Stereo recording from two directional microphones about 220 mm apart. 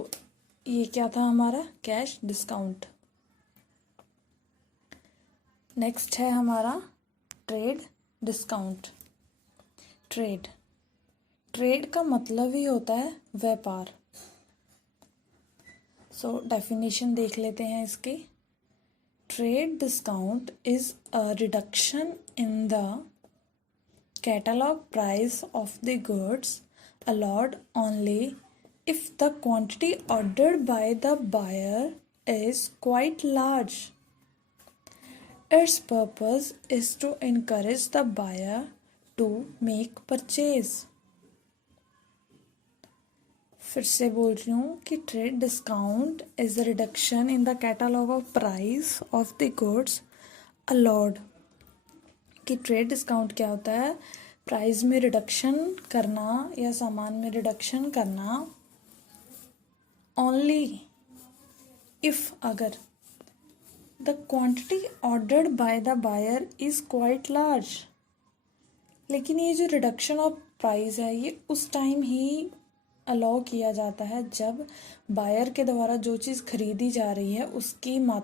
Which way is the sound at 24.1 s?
35° left (ahead or behind).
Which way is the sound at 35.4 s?
30° left (ahead or behind).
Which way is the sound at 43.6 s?
35° left (ahead or behind).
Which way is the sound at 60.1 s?
30° left (ahead or behind).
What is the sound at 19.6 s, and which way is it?
A woman's voice, 30° left (ahead or behind).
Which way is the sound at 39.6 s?
35° left (ahead or behind).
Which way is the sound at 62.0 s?
35° left (ahead or behind).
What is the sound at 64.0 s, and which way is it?
A woman's voice, 35° left (ahead or behind).